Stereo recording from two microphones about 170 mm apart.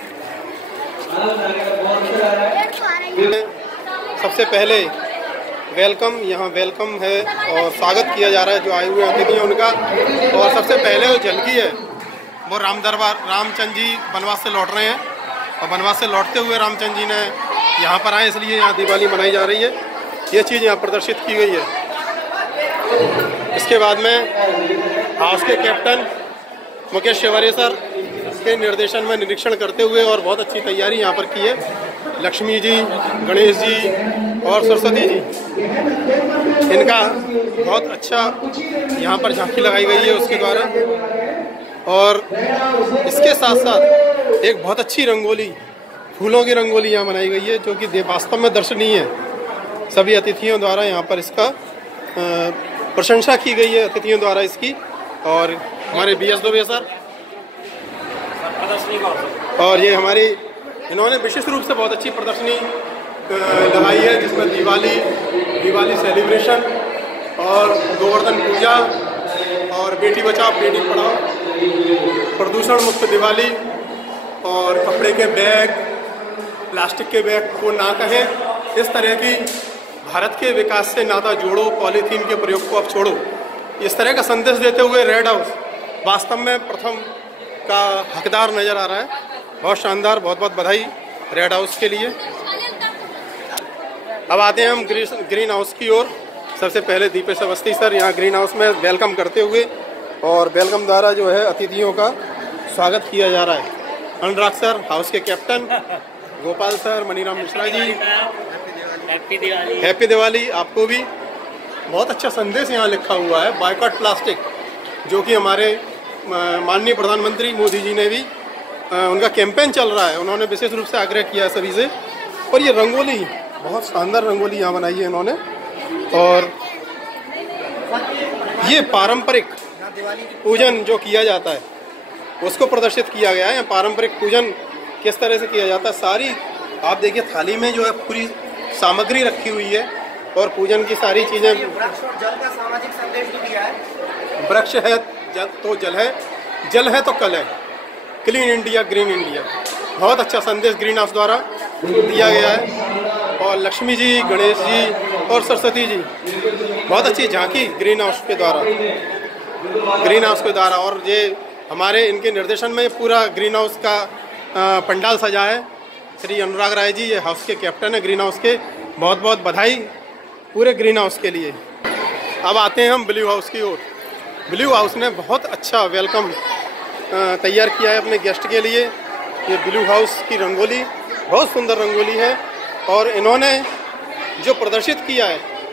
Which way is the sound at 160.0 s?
5° right (ahead or behind).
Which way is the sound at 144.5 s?
Centre (ahead or behind).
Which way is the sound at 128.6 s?
Centre (ahead or behind).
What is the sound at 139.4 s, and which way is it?
A woman's voice, 5° left (ahead or behind).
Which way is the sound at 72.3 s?
10° left (ahead or behind).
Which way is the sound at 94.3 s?
5° left (ahead or behind).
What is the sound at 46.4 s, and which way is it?
A man's voice, 5° left (ahead or behind).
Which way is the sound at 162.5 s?
Centre (ahead or behind).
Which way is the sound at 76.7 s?
10° left (ahead or behind).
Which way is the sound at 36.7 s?
5° left (ahead or behind).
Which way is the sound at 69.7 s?
Centre (ahead or behind).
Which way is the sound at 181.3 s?
10° right (ahead or behind).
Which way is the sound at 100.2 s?
10° left (ahead or behind).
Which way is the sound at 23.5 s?
Centre (ahead or behind).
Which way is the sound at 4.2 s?
5° left (ahead or behind).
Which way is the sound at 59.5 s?
5° left (ahead or behind).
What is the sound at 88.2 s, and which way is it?
A man's voice, centre (ahead or behind).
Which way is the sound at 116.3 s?
5° left (ahead or behind).